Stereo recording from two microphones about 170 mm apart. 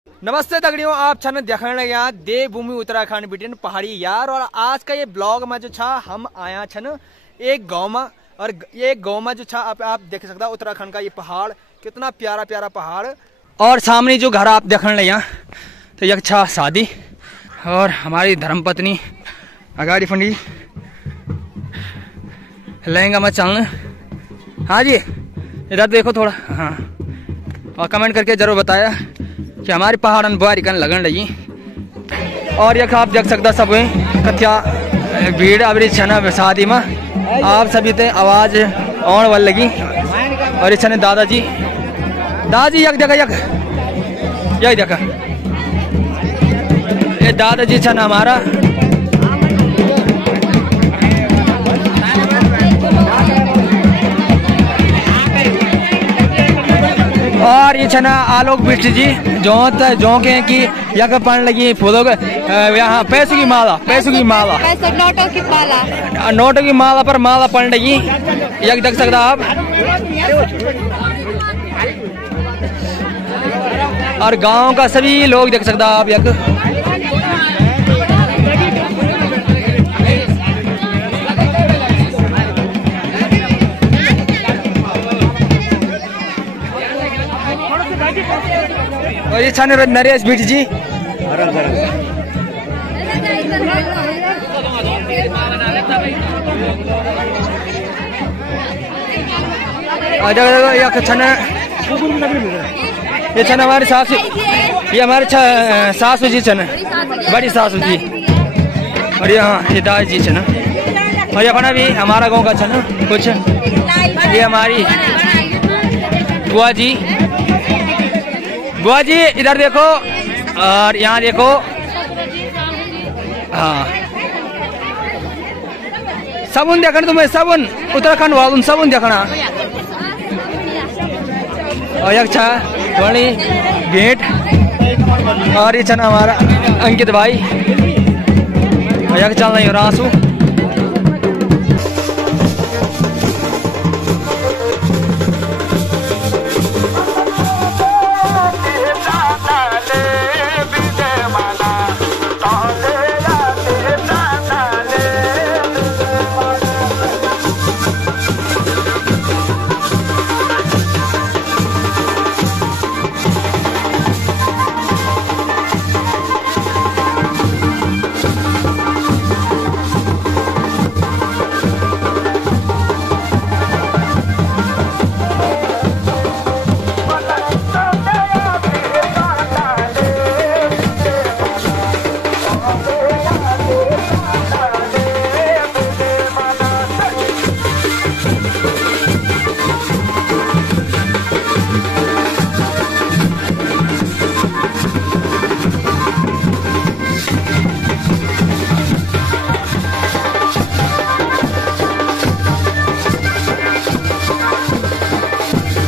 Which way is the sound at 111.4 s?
5° left (ahead or behind).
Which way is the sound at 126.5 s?
5° left (ahead or behind).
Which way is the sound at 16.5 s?
5° left (ahead or behind).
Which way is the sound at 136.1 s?
20° left (ahead or behind).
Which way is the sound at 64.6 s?
50° left (ahead or behind).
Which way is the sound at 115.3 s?
75° left (ahead or behind).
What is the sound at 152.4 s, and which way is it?
Music, 5° right (ahead or behind).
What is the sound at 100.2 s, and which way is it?
Speech, 10° left (ahead or behind).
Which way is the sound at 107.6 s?
10° right (ahead or behind).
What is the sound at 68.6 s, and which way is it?
Speech, centre (ahead or behind).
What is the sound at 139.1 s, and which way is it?
Speech, 15° left (ahead or behind).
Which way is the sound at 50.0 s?
70° left (ahead or behind).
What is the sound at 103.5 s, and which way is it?
Speech, centre (ahead or behind).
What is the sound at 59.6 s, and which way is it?
A man's voice, 15° right (ahead or behind).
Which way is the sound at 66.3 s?
5° right (ahead or behind).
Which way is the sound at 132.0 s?
10° left (ahead or behind).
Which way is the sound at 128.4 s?
15° left (ahead or behind).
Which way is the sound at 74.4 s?
15° right (ahead or behind).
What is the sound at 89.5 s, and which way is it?
A man's voice, 5° left (ahead or behind).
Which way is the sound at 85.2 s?
45° left (ahead or behind).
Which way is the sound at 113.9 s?
70° left (ahead or behind).